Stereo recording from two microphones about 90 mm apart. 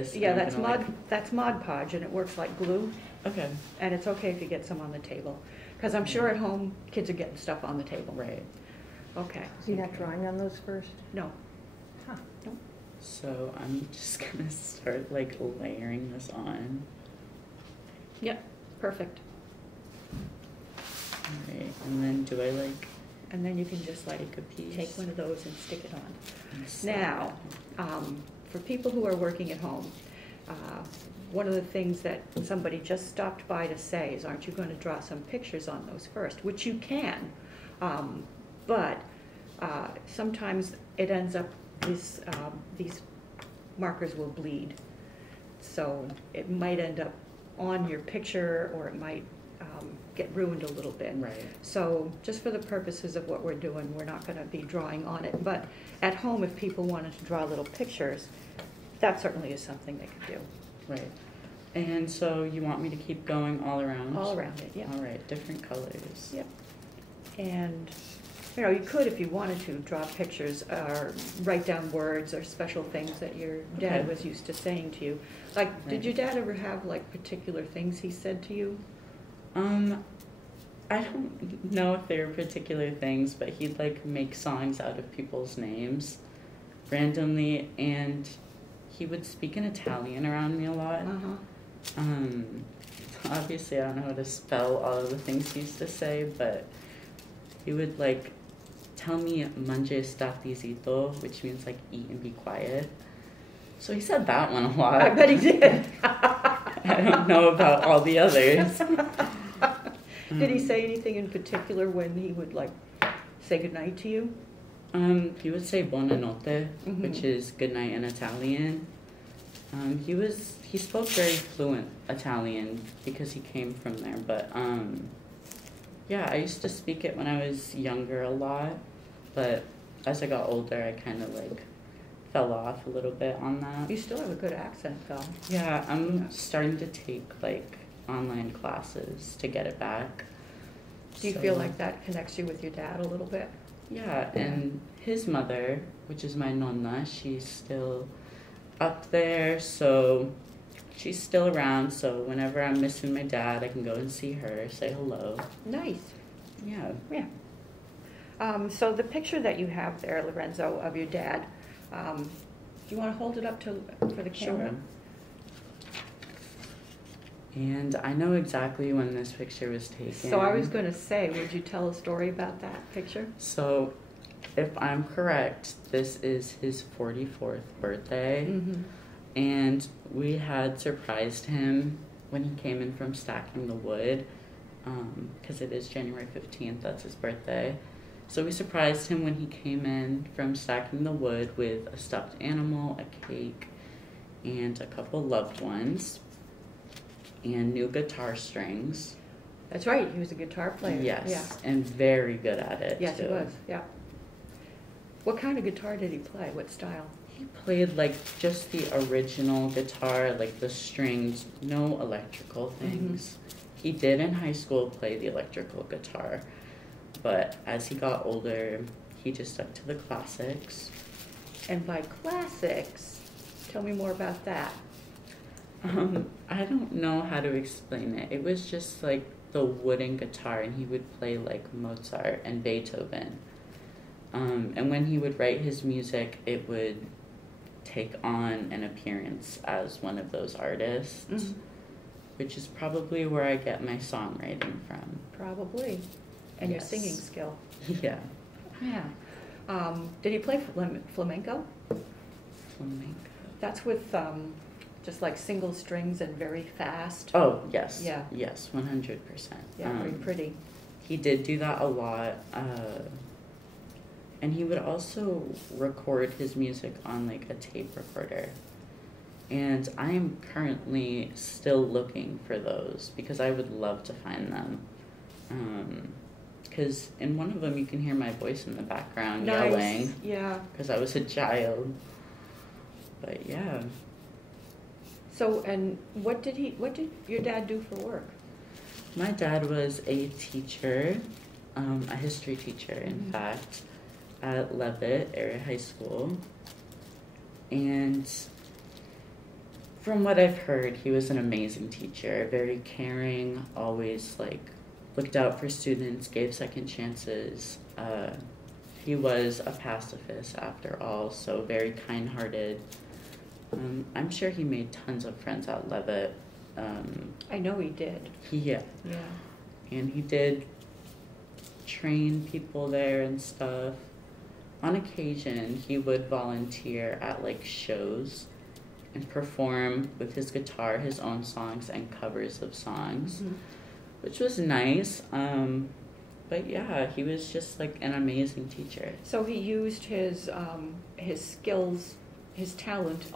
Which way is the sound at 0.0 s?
Centre (ahead or behind).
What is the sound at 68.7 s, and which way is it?
Speech, centre (ahead or behind).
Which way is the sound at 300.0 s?
5° left (ahead or behind).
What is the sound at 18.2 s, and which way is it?
A woman's voice, 5° right (ahead or behind).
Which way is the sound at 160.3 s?
5° right (ahead or behind).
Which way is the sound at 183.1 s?
10° left (ahead or behind).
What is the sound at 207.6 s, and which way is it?
Speech, 10° left (ahead or behind).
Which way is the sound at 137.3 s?
5° left (ahead or behind).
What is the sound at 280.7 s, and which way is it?
Speech, 5° left (ahead or behind).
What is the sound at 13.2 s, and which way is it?
Speech, 5° left (ahead or behind).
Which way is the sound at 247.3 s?
5° right (ahead or behind).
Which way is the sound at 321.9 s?
5° left (ahead or behind).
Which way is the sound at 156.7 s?
10° left (ahead or behind).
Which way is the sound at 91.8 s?
5° left (ahead or behind).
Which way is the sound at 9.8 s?
30° left (ahead or behind).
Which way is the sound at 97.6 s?
5° left (ahead or behind).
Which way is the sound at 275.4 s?
5° left (ahead or behind).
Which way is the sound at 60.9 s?
5° left (ahead or behind).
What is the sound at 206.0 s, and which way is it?
Speech, 5° right (ahead or behind).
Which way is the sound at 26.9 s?
5° right (ahead or behind).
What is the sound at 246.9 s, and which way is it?
Speech, 5° left (ahead or behind).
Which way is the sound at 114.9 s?
10° left (ahead or behind).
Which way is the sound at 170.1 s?
5° right (ahead or behind).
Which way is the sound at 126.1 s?
5° left (ahead or behind).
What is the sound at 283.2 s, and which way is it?
Speech, 5° left (ahead or behind).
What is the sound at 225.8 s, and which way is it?
Speech, 10° left (ahead or behind).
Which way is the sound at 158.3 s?
10° right (ahead or behind).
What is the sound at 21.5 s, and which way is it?
A woman's voice, 5° left (ahead or behind).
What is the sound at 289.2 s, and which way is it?
Speech, 10° left (ahead or behind).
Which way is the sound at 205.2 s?
5° right (ahead or behind).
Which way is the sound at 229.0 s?
10° left (ahead or behind).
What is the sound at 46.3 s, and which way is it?
Speech, 5° right (ahead or behind).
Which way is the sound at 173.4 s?
10° left (ahead or behind).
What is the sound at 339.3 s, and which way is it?
A woman's voice, 5° right (ahead or behind).